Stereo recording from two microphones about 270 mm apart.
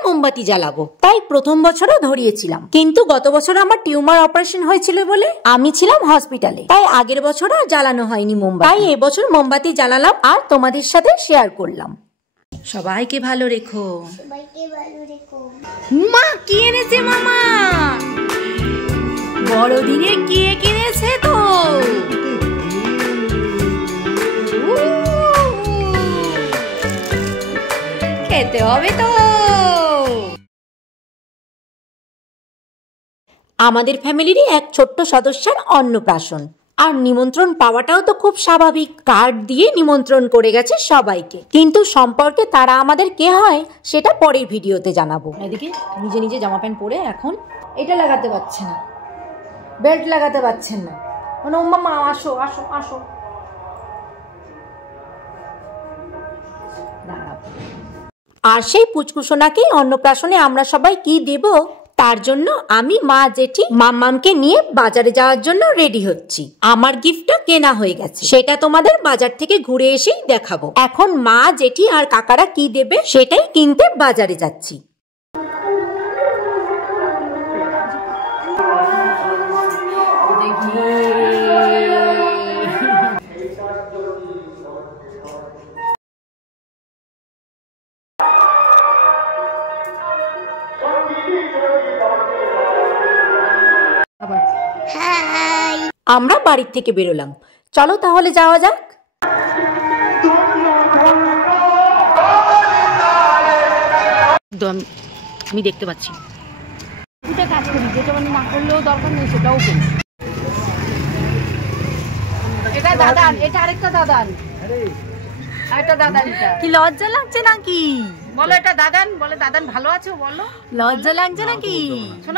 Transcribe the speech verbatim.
মোমবাতি জ্বালাবো, তাই প্রথম বছরও ধরিয়েছিলাম। কিন্তু গত বছর আমার টিউমার অপারেশন হয়েছিল বলে আমি ছিলাম হসপিটালে, তাই আগের বছর আর জ্বালানো হয়নি মোমবাতি। তাই এবছর মোমবাতি জ্বালালাম আর তোমাদের সাথে শেয়ার করলাম। সবাইকে ভালো রেখো, সবাইকে ভালো রেখো। মা কি এনেছে মামা? বড়দিনে কে কিনেছে তো? খেতে হবে তো। আমাদের ফ্যামিলিরই এক ছোট্ট সদস্যের অন্নপ্রাশন, আর নিমন্ত্রণ পাওয়াটাও তো খুব স্বাভাবিক। কার্ড দিয়ে নিমন্ত্রণ করে গেছে সবাইকে, কিন্তু সম্পর্কে তারা আমাদের কে হয় সেটা পরের ভিডিওতে জানাবো। এদিকে নিজে নিজে জামা প্যান্ট পরে এখন এটা লাগাতে পারছে না, বেল্ট লাগাতে পারছেন না। মানে ও মামা আসো আসো আসো, আর সেই পুচকুসোনাকে অন্নপ্রাশনে আমরা সবাই কি দেব তার জন্য আমি, মা, জেঠি মাম্মামকে নিয়ে বাজারে যাওয়ার জন্য রেডি হচ্ছি। আমার গিফটটা কেনা হয়ে গেছে, সেটা তোমাদের বাজার থেকে ঘুরে এসেই দেখাবো। এখন মা, জেঠি আর কাকারা কি দেবে সেটাই কিনতে বাজারে যাচ্ছি। আমরা বাড়ির থেকে বেরোলাম, চলো তাহলে যাওয়া যাক। আমি দেখতে পাচ্ছি দুটো কাজ করি, যেটা মানে না করলেও দরকার নেই সেটাও করি। এটা দাদান, এটা আরেকটা দাদান, আরেকটা দাদান। কি লজ্জা লাগছে নাকি? বলো এটা দাদান, বলে দাদান ভালো আছো বলো। লজ্জা লাগছে নাকি? শোনো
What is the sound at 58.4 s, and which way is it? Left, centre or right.
A woman's voice, centre.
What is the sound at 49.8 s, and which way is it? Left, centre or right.
A woman's voice, centre.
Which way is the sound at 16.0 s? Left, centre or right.
Centre.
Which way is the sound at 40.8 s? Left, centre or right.
Centre.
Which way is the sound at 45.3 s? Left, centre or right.
Right.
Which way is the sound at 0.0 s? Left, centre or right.
Left.